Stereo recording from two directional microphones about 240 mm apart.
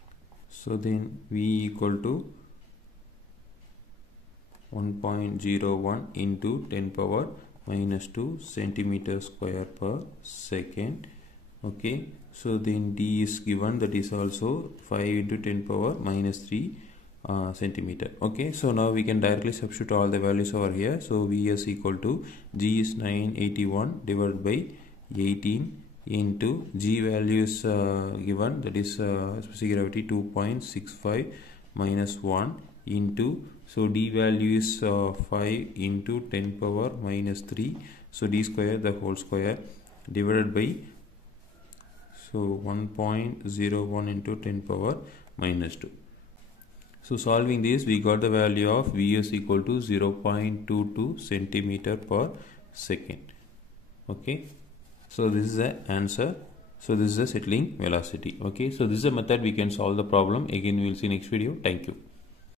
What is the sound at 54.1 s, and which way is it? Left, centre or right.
Speech, left.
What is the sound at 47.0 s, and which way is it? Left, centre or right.
Speech, left.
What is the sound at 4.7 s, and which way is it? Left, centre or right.
Speech, left.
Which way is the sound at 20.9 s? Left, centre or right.
Left.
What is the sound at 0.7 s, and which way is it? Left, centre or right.
Speech, left.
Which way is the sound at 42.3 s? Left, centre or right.
Left.